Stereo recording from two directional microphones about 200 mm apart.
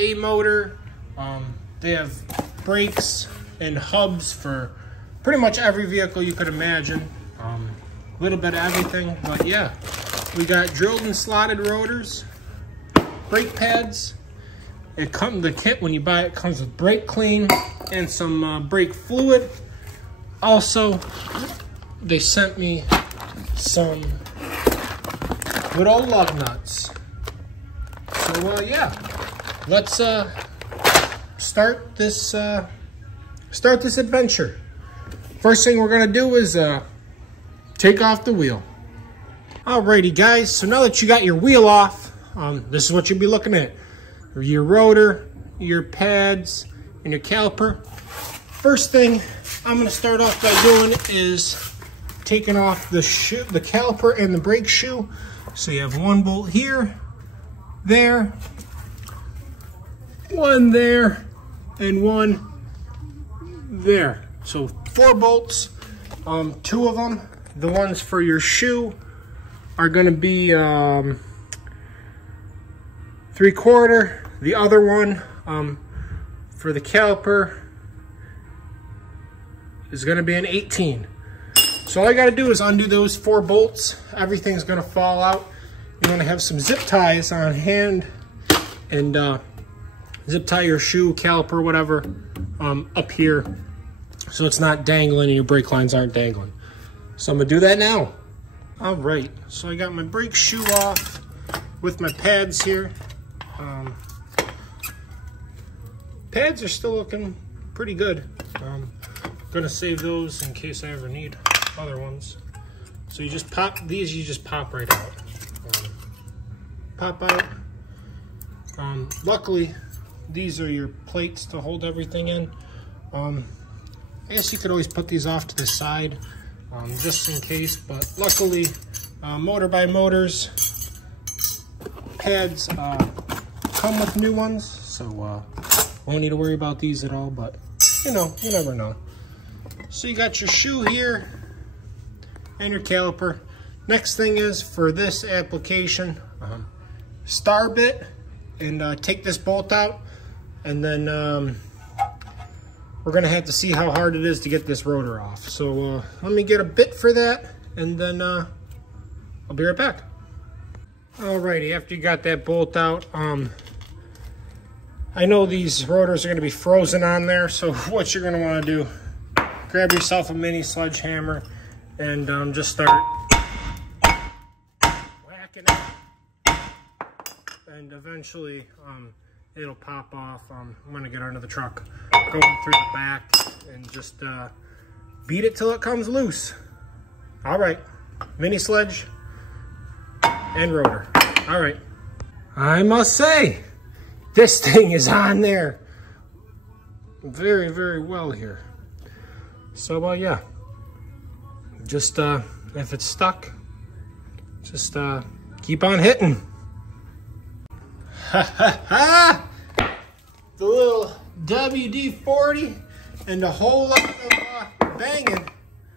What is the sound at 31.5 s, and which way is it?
A man's voice, 20° right (ahead or behind).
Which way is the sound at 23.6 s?
20° right (ahead or behind).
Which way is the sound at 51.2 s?
25° right (ahead or behind).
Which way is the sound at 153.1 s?
15° right (ahead or behind).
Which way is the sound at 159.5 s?
15° right (ahead or behind).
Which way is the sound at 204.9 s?
10° right (ahead or behind).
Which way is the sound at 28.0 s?
Centre (ahead or behind).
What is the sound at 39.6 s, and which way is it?
A man's voice, 15° right (ahead or behind).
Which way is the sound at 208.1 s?
20° right (ahead or behind).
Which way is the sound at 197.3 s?
15° right (ahead or behind).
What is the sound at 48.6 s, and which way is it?
Speech, 20° right (ahead or behind).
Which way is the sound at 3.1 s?
20° right (ahead or behind).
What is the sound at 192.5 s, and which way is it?
A man's voice, 5° right (ahead or behind).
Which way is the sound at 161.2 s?
15° right (ahead or behind).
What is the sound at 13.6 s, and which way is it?
Speech, 20° right (ahead or behind).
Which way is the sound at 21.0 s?
Centre (ahead or behind).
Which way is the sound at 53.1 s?
15° right (ahead or behind).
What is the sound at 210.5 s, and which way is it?
Speech, 20° right (ahead or behind).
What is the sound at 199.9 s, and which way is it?
A man's voice, 10° right (ahead or behind).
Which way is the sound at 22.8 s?
Centre (ahead or behind).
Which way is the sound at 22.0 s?
30° right (ahead or behind).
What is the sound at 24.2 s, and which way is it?
Crumpling, centre (ahead or behind).